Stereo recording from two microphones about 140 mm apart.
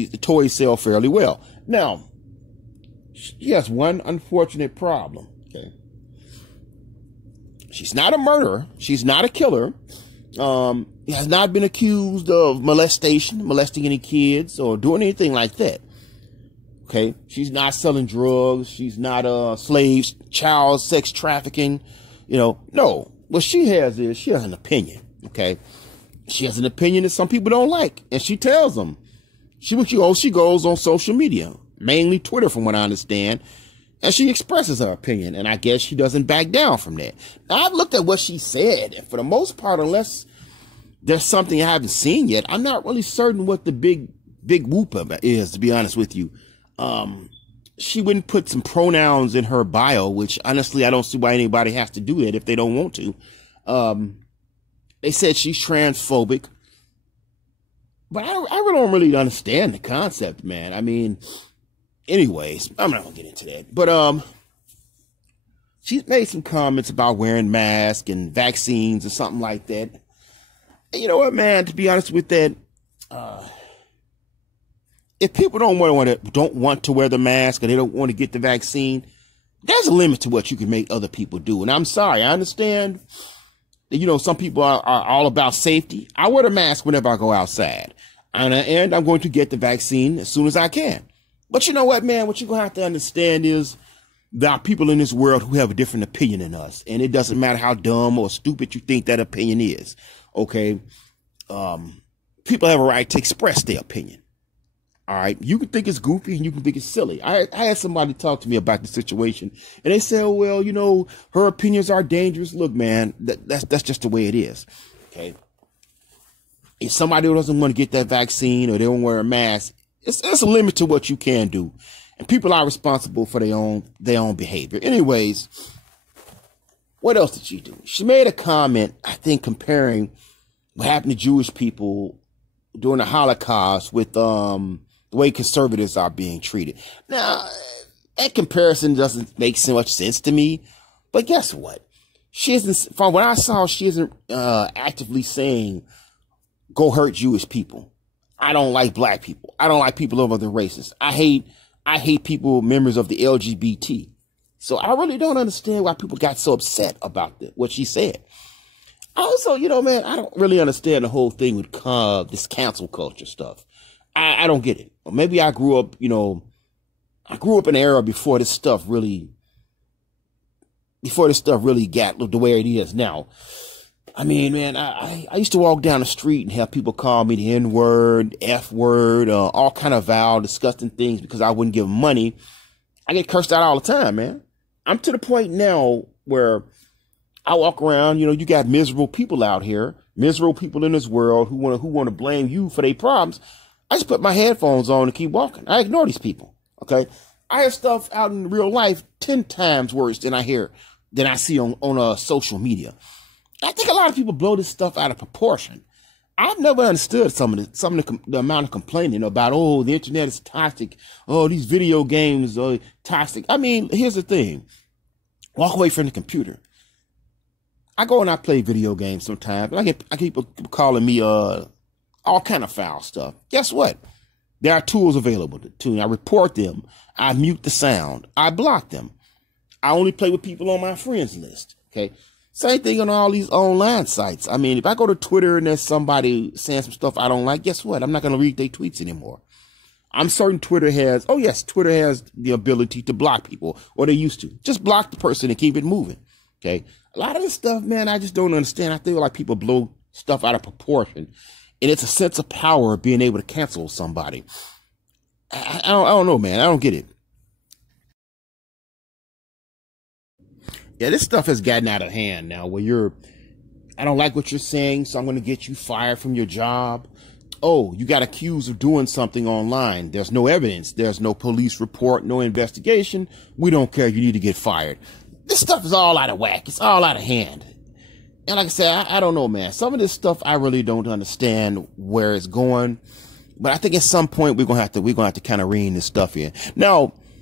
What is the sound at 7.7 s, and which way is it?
Speech, 50° left (ahead or behind).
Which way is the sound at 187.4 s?
45° left (ahead or behind).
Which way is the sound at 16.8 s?
45° left (ahead or behind).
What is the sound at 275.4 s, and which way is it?
Speech, 35° left (ahead or behind).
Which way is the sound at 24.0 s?
45° left (ahead or behind).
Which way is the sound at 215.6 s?
45° left (ahead or behind).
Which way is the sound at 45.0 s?
60° left (ahead or behind).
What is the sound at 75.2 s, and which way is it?
Speech, 50° left (ahead or behind).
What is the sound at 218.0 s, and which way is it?
A man's voice, 45° left (ahead or behind).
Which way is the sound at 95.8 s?
50° left (ahead or behind).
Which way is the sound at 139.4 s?
50° left (ahead or behind).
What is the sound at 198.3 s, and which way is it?
Speech, 35° left (ahead or behind).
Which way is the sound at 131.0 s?
35° left (ahead or behind).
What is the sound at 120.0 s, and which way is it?
Speech, 45° left (ahead or behind).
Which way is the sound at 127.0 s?
35° left (ahead or behind).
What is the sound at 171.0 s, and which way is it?
Speech, 45° left (ahead or behind).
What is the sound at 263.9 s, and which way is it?
Speech, 50° left (ahead or behind).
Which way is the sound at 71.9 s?
55° left (ahead or behind).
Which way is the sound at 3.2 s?
45° left (ahead or behind).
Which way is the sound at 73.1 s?
50° left (ahead or behind).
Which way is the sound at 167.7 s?
40° left (ahead or behind).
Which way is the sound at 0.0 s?
45° left (ahead or behind).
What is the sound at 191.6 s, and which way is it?
Speech, 35° left (ahead or behind).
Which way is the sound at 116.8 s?
40° left (ahead or behind).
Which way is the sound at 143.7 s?
35° left (ahead or behind).